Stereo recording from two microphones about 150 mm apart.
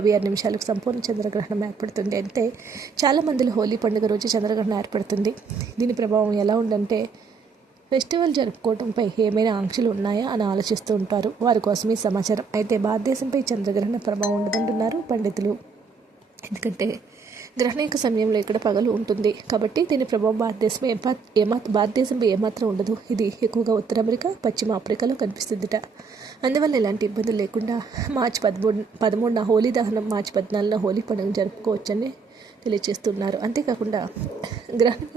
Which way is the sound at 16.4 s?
15° right (ahead or behind).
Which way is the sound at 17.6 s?
25° right (ahead or behind).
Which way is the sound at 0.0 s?
25° right (ahead or behind).